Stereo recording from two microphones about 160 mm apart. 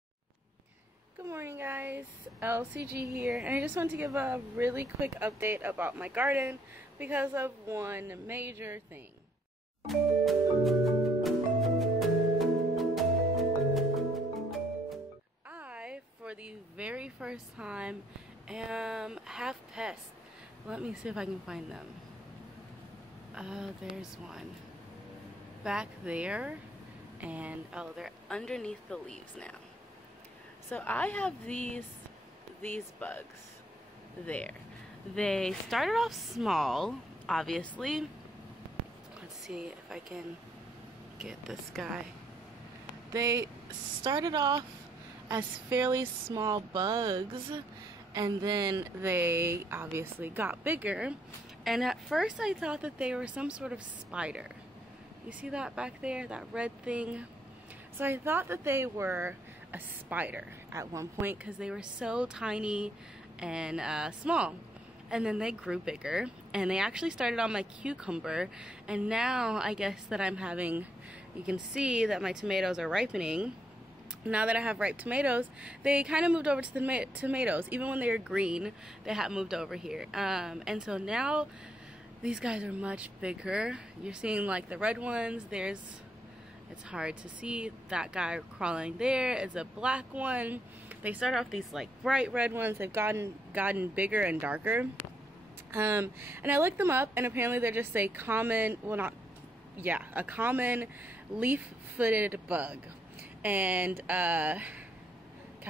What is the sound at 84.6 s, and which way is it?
Speech, 10° right (ahead or behind).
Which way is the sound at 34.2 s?
10° left (ahead or behind).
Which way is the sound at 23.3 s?
5° right (ahead or behind).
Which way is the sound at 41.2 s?
Centre (ahead or behind).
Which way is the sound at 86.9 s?
5° right (ahead or behind).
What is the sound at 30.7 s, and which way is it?
A woman's voice, 10° left (ahead or behind).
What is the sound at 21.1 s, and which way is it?
A woman's voice, 5° right (ahead or behind).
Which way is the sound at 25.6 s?
5° right (ahead or behind).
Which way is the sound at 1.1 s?
15° right (ahead or behind).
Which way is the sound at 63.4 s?
5° right (ahead or behind).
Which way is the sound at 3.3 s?
5° right (ahead or behind).